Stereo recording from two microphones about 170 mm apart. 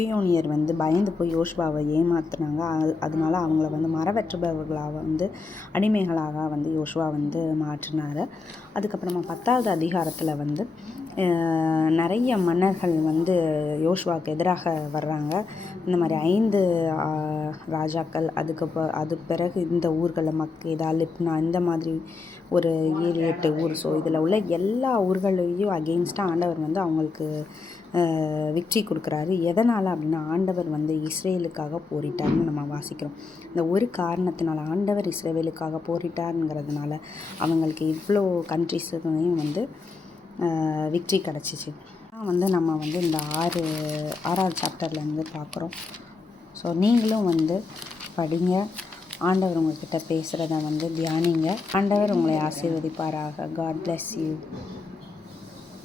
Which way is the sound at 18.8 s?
15° left (ahead or behind).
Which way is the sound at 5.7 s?
10° left (ahead or behind).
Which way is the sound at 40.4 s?
10° left (ahead or behind).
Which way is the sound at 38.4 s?
15° left (ahead or behind).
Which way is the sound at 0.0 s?
15° left (ahead or behind).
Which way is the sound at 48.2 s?
25° left (ahead or behind).